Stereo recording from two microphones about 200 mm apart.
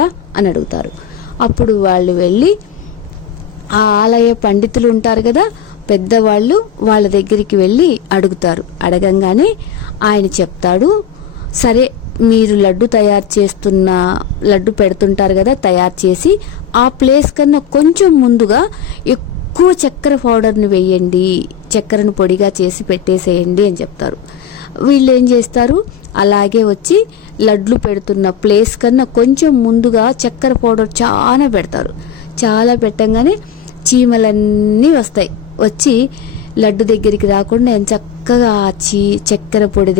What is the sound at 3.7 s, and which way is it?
A woman's voice, 50° left (ahead or behind).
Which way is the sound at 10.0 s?
55° left (ahead or behind).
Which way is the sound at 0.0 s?
45° left (ahead or behind).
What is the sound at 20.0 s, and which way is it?
A woman's voice, 55° left (ahead or behind).